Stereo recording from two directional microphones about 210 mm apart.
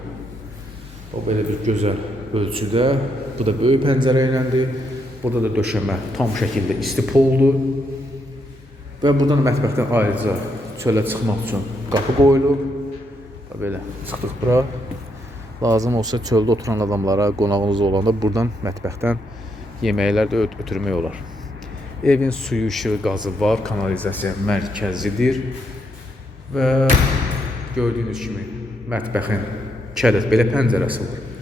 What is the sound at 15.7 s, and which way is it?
Speech, 15° right (ahead or behind).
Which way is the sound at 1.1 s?
25° right (ahead or behind).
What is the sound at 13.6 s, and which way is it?
Speech, 10° right (ahead or behind).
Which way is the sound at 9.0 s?
20° right (ahead or behind).